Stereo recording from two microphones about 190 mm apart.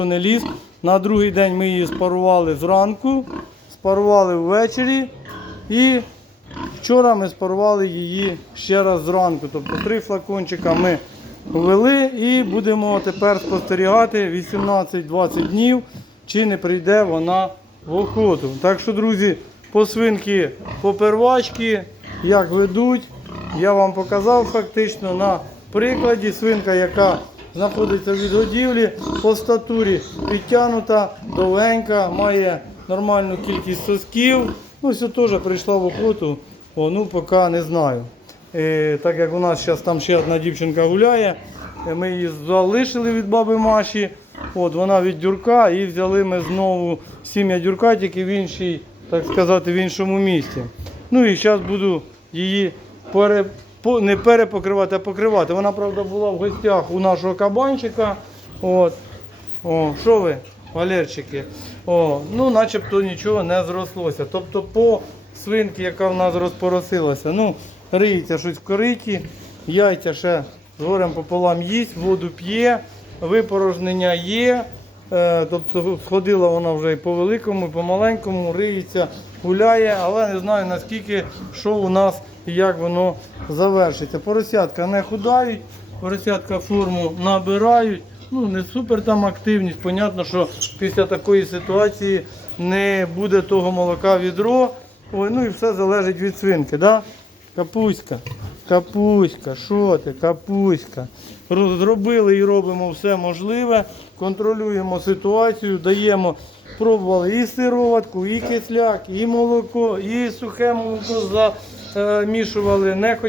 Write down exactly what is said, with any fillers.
не ліз. На другий день ми її спарували зранку, спарували ввечері і вчора ми спарували її ще раз зранку. Тобто три флакончика ми ввели і будемо тепер спостерігати вісімнадцять-двадцять днів, чи не прийде вона в охоту. Так що, друзі, по свинки, по первачки, як ведуть, я вам показав фактично на прикладі. Свинка, яка знаходиться в відгодівлі, по статурі підтягнута, довгенька, має нормальну кількість сосків. Ну, все теж прийшла в охоту, о, ну, поки не знаю. Е, так як у нас зараз там ще одна дівчинка гуляє, ми її залишили від баби Маші, от, вона від Дюрка, і взяли ми знову сім'я Дюрка, тільки в іншій, так сказати, в іншому місці. Ну і зараз буду її пере, не перепокривати, а покривати. Вона, правда, була в гостях у нашого кабанчика. От. О, що ви, Валерчики? О, ну, начебто нічого не зрослося. Тобто по свинці, яка в нас розпоросилася, ну, риється щось в кориті, яйця ще з горем пополам їсть, воду п'є, випорожнення є. Е, тобто сходила вона вже і по великому, і по маленькому, риється, гуляє, але не знаю наскільки, що у нас і як воно завершиться. Поросятка не худають, поросятка форму набирають, ну не супер там активність. Понятно, що після такої ситуації не буде того молока відро. Ой, ну і все залежить від свинки, да? Капуська, капуська, що ти, капуська. Зробили і робимо все можливе, контролюємо ситуацію, даємо, пробували і сироватку, і кисляк, і молоко, і сухе молоко замішували, не хотіли.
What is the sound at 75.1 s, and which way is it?
Speech, 15° left (ahead or behind).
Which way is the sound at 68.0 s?
25° left (ahead or behind).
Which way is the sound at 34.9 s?
20° left (ahead or behind).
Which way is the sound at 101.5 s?
50° left (ahead or behind).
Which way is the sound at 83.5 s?
20° left (ahead or behind).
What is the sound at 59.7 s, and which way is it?
Speech, 15° left (ahead or behind).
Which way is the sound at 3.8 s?
20° left (ahead or behind).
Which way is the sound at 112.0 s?
5° left (ahead or behind).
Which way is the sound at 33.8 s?
45° left (ahead or behind).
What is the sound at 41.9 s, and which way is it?
A man's voice, 15° left (ahead or behind).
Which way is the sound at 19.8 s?
5° left (ahead or behind).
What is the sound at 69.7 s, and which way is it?
Speech, 25° left (ahead or behind).